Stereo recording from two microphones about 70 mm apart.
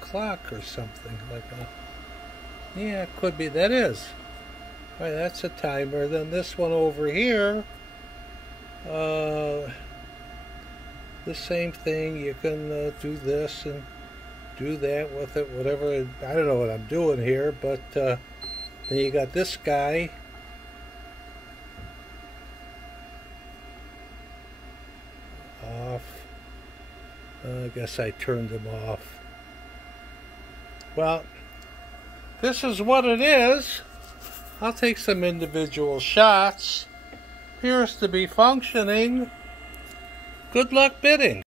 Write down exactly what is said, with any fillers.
clock or something like a. Yeah, it could be. That is. All right, that's a timer. Then this one over here. Uh, the same thing. You can uh, do this and do that with it. Whatever. I don't know what I'm doing here, but uh, then you got this guy. Off. Uh, I guess I turned them off. Well, this is what it is. I'll take some individual shots. Appears to be functioning. Good luck bidding.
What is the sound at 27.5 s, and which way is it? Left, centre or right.
Speech, centre.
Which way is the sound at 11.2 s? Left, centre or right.
Centre.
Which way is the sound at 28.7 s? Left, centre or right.
Centre.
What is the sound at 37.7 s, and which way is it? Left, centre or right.
Speech, right.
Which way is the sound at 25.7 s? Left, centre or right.
Centre.